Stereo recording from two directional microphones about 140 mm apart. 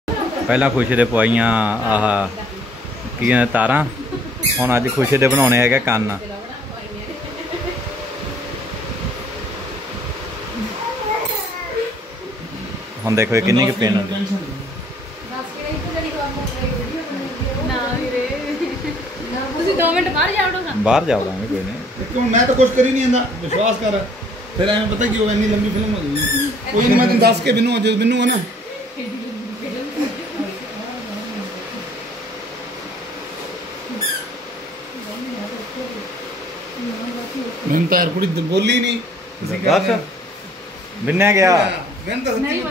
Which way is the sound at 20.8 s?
5° right (ahead or behind).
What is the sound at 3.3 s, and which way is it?
Speech, 10° right (ahead or behind).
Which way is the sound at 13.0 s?
20° right (ahead or behind).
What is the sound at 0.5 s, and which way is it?
Speech, 10° right (ahead or behind).